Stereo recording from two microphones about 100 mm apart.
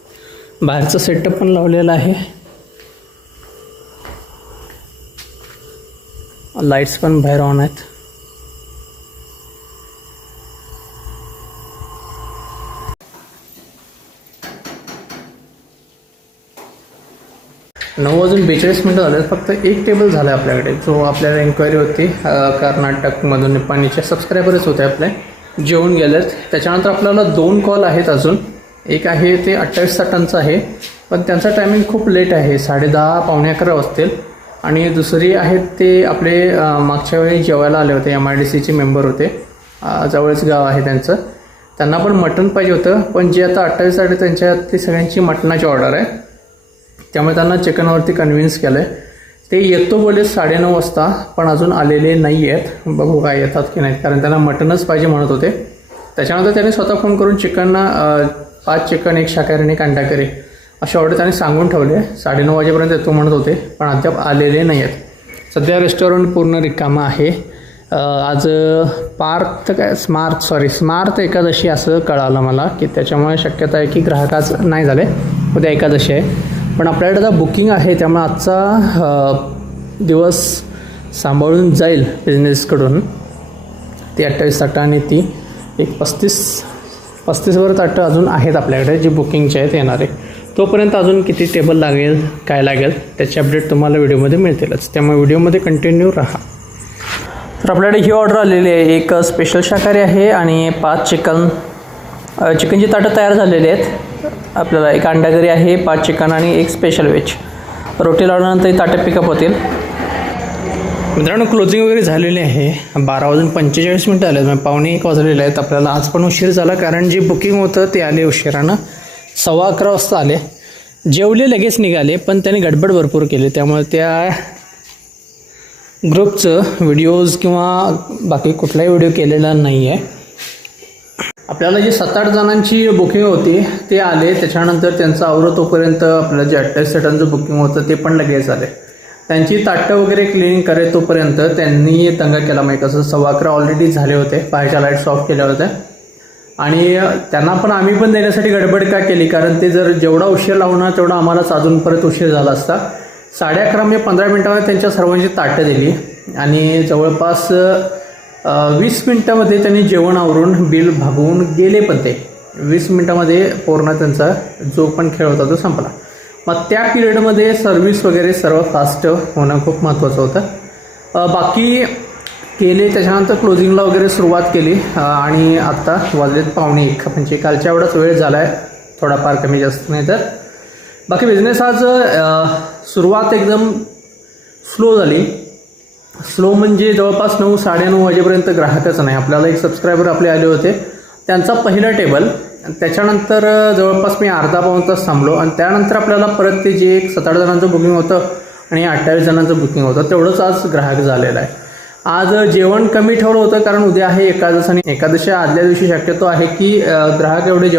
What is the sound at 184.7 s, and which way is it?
Speech, 30° right (ahead or behind).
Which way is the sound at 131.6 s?
45° right (ahead or behind).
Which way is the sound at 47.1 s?
40° right (ahead or behind).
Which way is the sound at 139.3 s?
30° right (ahead or behind).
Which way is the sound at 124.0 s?
50° right (ahead or behind).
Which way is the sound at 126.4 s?
45° right (ahead or behind).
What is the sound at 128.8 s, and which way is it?
Speech, 35° right (ahead or behind).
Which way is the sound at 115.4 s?
20° right (ahead or behind).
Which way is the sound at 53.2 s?
40° right (ahead or behind).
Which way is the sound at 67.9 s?
35° left (ahead or behind).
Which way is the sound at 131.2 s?
25° right (ahead or behind).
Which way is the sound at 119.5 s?
55° right (ahead or behind).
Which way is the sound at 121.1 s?
60° right (ahead or behind).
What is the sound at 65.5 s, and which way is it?
Speech, 80° right.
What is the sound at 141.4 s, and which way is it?
A man's voice, 40° right (ahead or behind).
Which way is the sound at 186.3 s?
30° right (ahead or behind).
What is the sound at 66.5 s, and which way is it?
A man's voice, 50° left (ahead or behind).